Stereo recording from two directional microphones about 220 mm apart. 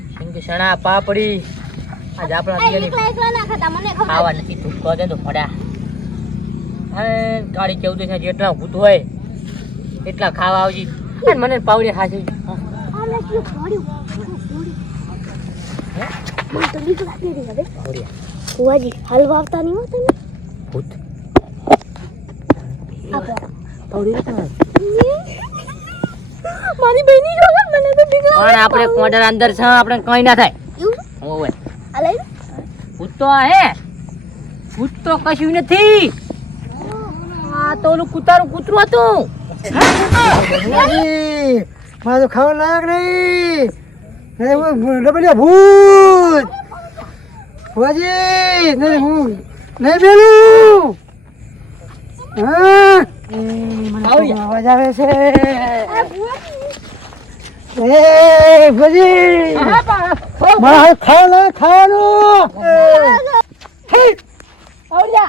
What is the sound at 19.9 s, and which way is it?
Speech, 15° right (ahead or behind).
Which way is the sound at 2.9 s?
25° right (ahead or behind).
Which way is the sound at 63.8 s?
30° right (ahead or behind).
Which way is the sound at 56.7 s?
25° left (ahead or behind).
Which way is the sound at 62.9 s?
15° right (ahead or behind).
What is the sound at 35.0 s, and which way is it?
Speech, centre (ahead or behind).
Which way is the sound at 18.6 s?
30° right (ahead or behind).